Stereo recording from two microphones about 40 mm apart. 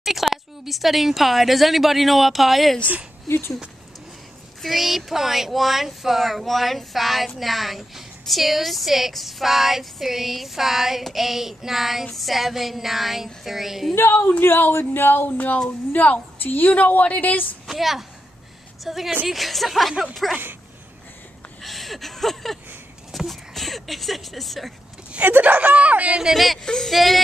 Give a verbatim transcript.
In class, we will be studying pi. Does anybody know what pi is? YouTube. three point one four one five nine two six five three five eight nine seven nine three. No, no, no, no, no. Do you know what it is? Yeah. Something I do because I don't pray. It's a dessert. It's a dessert!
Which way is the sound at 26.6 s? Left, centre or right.
Centre.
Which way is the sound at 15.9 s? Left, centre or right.
Left.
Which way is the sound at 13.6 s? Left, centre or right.
Centre.